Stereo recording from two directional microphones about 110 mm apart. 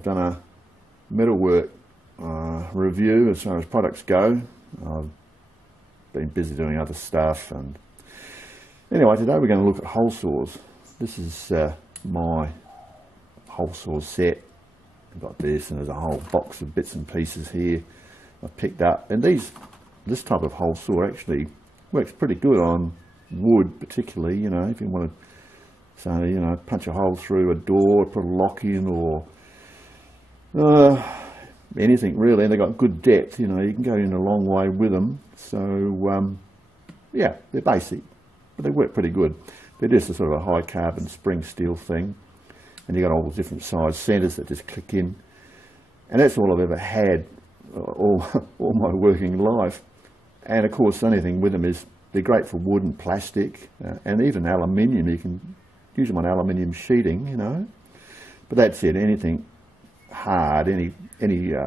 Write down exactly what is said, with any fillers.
Done a metalwork uh, review as far as products go. I've been busy doing other stuff, and anyway, today we're going to look at hole saws. This is uh, my hole saw set. I've got this, and there's a whole box of bits and pieces here I've picked up. And these, this type of hole saw actually works pretty good on wood, particularly. You know, if you want to, say, you know, punch a hole through a door, put a lock in, or uh, anything really. And they've got good depth. You know, you can go in a long way with them. So um, yeah, they're basic, but they work pretty good. They're just a sort of a high carbon spring steel thing, and you've got all the different size centres that just click in, and that's all I've ever had all, all my working life. And of course the only thing with them is they're great for wood and plastic, uh, and even aluminium. You can use them on aluminium sheeting, you know, but that's it. Anything hard, any any uh,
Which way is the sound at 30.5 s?
25° right (ahead or behind).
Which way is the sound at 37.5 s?
20° right (ahead or behind).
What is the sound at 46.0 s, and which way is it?
A man's voice, 20° right (ahead or behind).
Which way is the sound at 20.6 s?
20° right (ahead or behind).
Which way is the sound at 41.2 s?
20° right (ahead or behind).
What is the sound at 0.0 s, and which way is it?
Speech, 20° right (ahead or behind).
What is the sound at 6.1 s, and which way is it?
Speech, 20° right (ahead or behind).